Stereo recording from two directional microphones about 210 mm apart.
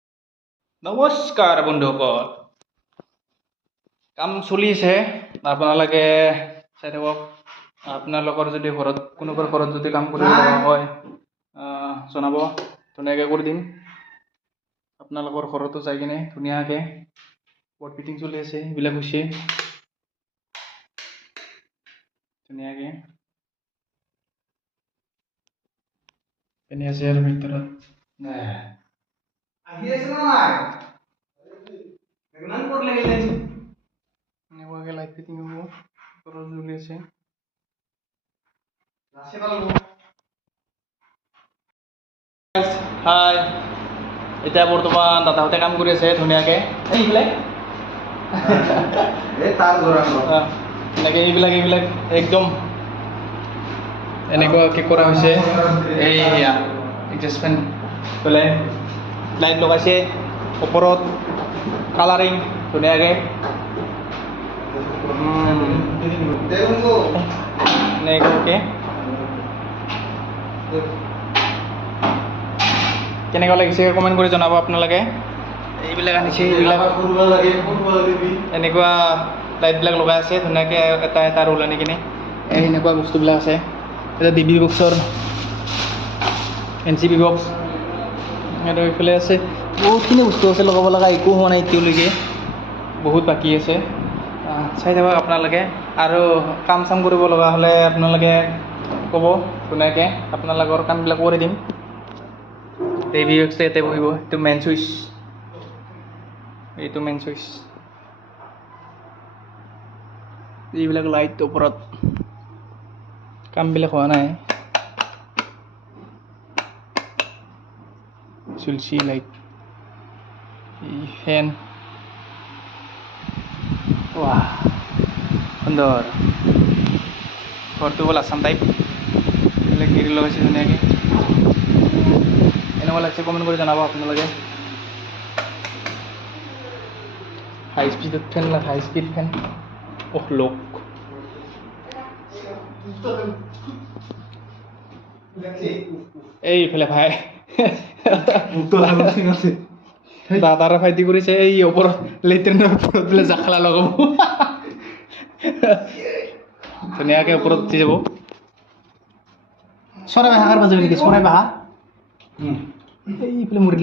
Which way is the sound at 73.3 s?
10° left (ahead or behind).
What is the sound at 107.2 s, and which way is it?
A man's voice, 15° left (ahead or behind).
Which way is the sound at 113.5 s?
35° right (ahead or behind).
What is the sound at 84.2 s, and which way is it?
Speech, 40° left (ahead or behind).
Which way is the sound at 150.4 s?
35° left (ahead or behind).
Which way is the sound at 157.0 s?
40° left (ahead or behind).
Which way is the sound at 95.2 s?
5° left (ahead or behind).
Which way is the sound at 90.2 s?
20° left (ahead or behind).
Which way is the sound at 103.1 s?
5° left (ahead or behind).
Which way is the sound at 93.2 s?
25° left (ahead or behind).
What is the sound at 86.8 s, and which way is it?
Speech, 35° left (ahead or behind).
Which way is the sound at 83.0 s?
25° left (ahead or behind).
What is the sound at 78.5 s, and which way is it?
A man's voice, 5° left (ahead or behind).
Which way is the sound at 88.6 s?
35° left (ahead or behind).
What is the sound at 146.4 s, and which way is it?
Speech, 40° left (ahead or behind).